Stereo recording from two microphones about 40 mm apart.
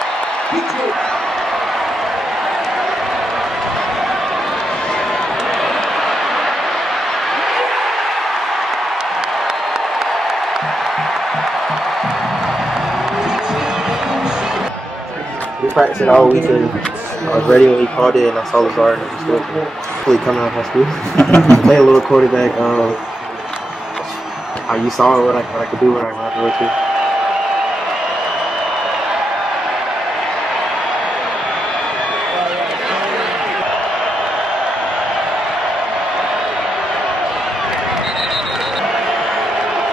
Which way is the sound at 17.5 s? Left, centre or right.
Left.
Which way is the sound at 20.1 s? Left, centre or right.
Centre.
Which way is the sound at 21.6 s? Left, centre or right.
Centre.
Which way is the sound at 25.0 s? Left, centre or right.
Centre.